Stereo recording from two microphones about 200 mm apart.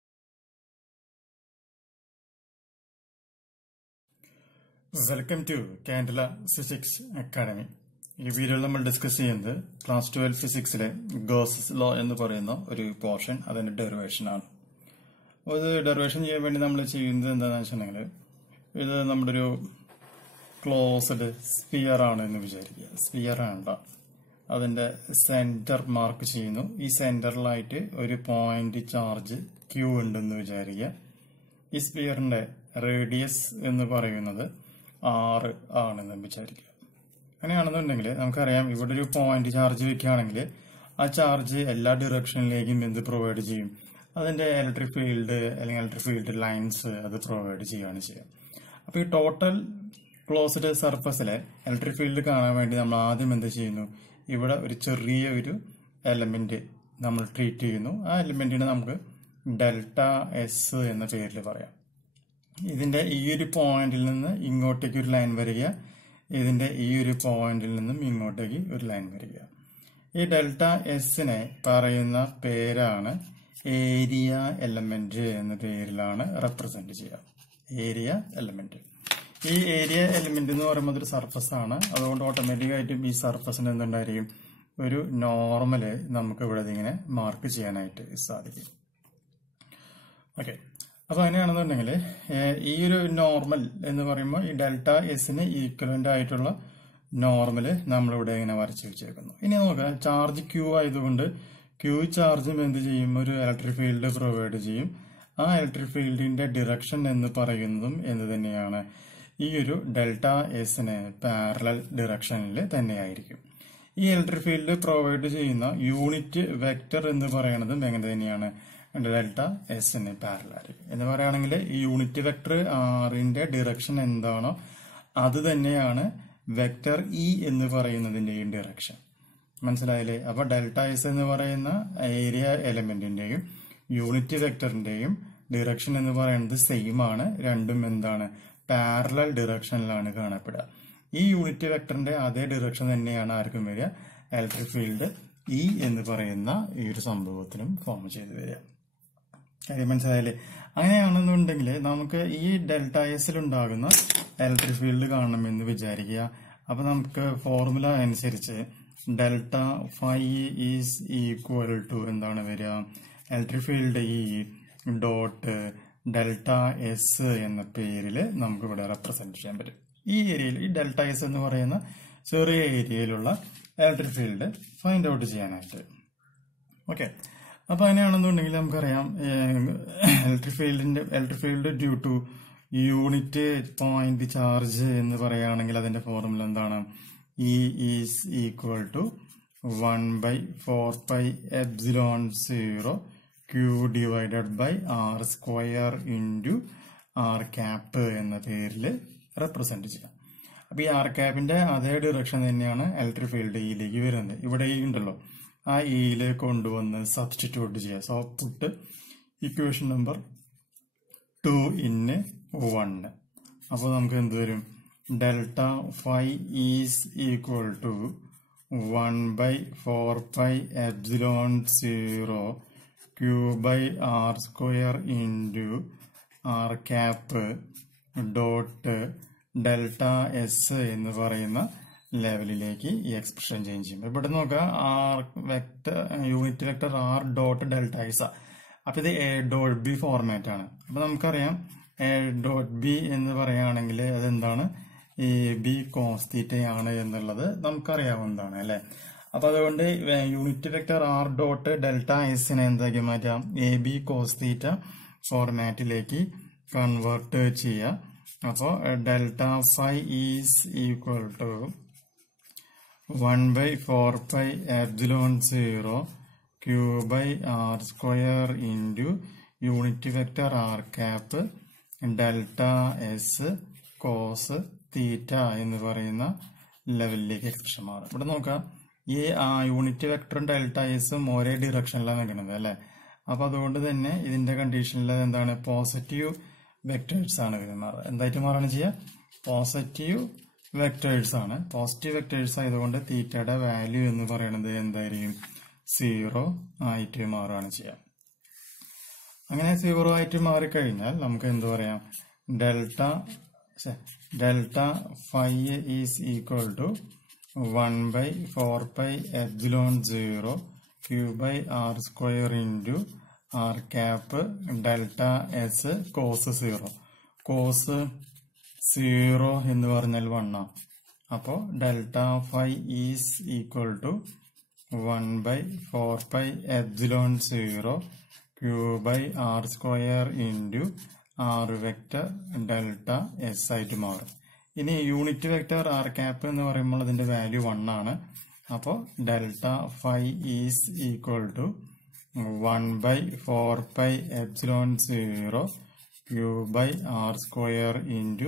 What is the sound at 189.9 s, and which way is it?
Speech, 40° left (ahead or behind).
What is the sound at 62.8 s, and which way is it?
Speech, 35° left (ahead or behind).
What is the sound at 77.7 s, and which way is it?
Speech, 30° left (ahead or behind).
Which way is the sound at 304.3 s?
35° left (ahead or behind).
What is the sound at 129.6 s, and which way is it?
Speech, 35° left (ahead or behind).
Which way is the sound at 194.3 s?
40° left (ahead or behind).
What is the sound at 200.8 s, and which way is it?
Speech, 35° left (ahead or behind).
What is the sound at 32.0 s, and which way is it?
Speech, 35° left (ahead or behind).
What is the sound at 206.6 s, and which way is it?
Speech, 30° left (ahead or behind).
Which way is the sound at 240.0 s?
40° left (ahead or behind).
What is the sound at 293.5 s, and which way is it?
A man's voice, 35° left (ahead or behind).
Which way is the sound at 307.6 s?
30° left (ahead or behind).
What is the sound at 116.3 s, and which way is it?
Speech, 35° left (ahead or behind).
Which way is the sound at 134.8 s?
30° left (ahead or behind).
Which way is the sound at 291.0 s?
30° left (ahead or behind).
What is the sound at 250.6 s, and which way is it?
Speech, 30° left (ahead or behind).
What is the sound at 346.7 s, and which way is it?
Speech, 40° left (ahead or behind).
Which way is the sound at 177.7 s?
35° left (ahead or behind).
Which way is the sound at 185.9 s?
35° left (ahead or behind).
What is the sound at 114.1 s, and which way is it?
A man's voice, 30° left (ahead or behind).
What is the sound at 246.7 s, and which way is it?
A man's voice, 30° left (ahead or behind).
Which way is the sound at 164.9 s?
40° left (ahead or behind).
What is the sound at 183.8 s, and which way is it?
Mantra, 40° left (ahead or behind).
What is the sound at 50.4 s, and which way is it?
A man's voice, 30° left (ahead or behind).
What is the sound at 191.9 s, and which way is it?
Speech, 40° left (ahead or behind).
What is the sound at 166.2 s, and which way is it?
Mantra, 40° left (ahead or behind).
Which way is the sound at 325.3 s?
35° left (ahead or behind).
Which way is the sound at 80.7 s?
35° left (ahead or behind).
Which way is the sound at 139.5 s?
30° left (ahead or behind).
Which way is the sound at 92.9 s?
30° left (ahead or behind).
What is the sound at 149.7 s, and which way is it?
Mantra, 35° left (ahead or behind).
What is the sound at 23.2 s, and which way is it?
A man's voice, 30° left (ahead or behind).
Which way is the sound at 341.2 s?
35° left (ahead or behind).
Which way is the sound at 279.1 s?
40° left (ahead or behind).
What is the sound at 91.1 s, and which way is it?
Speech, 30° left (ahead or behind).